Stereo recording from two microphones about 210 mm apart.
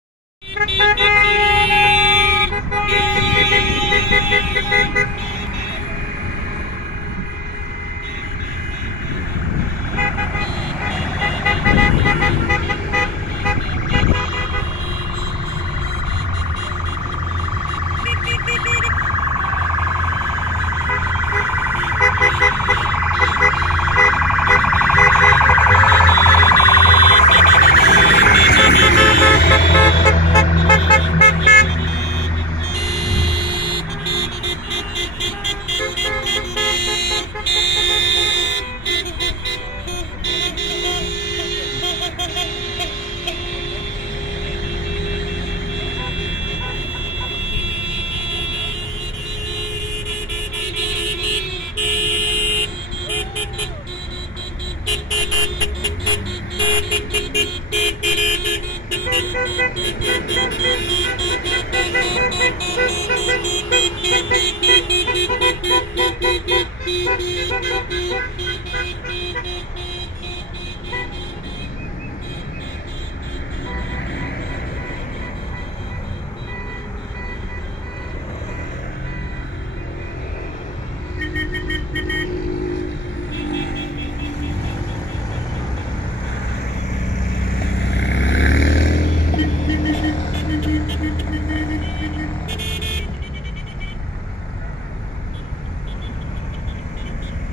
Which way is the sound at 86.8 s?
35° left (ahead or behind).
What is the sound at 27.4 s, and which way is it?
Car alarm, 45° left (ahead or behind).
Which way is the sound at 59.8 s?
60° left (ahead or behind).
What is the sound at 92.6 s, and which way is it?
Vehicle, 5° left (ahead or behind).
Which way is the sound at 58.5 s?
40° left (ahead or behind).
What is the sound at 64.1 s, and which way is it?
Vehicle, 50° left (ahead or behind).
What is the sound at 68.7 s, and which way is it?
Vehicle, 40° left (ahead or behind).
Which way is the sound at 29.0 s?
45° left (ahead or behind).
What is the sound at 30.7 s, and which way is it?
Vehicle, 25° left (ahead or behind).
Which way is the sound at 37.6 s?
55° left (ahead or behind).